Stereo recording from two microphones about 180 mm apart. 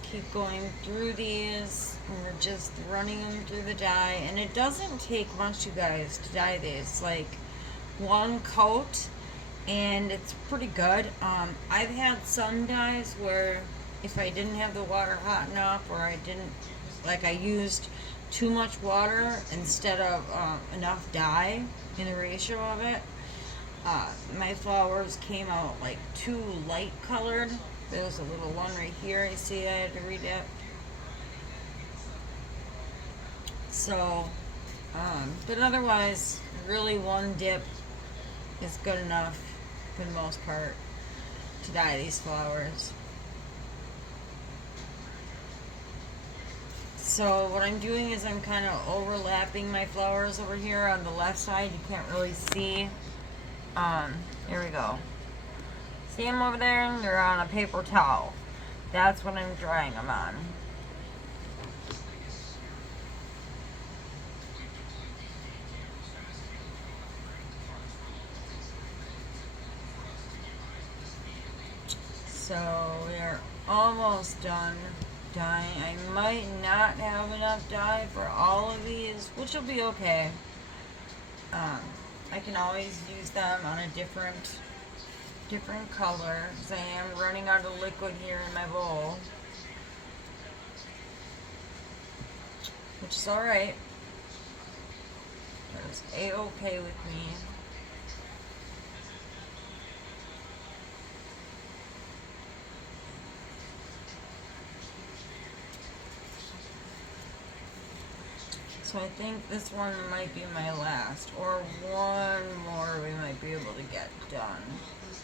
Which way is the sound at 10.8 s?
40° right (ahead or behind).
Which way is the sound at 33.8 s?
45° right (ahead or behind).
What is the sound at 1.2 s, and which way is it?
A woman's voice, 40° right (ahead or behind).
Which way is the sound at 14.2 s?
40° right (ahead or behind).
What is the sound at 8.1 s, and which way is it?
A woman's voice, 40° right (ahead or behind).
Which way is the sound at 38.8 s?
40° right (ahead or behind).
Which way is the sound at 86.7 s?
30° right (ahead or behind).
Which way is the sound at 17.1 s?
40° right (ahead or behind).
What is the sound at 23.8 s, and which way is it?
Speech, 40° right (ahead or behind).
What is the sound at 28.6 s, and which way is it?
Speech, 40° right (ahead or behind).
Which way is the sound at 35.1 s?
40° right (ahead or behind).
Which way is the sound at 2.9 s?
40° right (ahead or behind).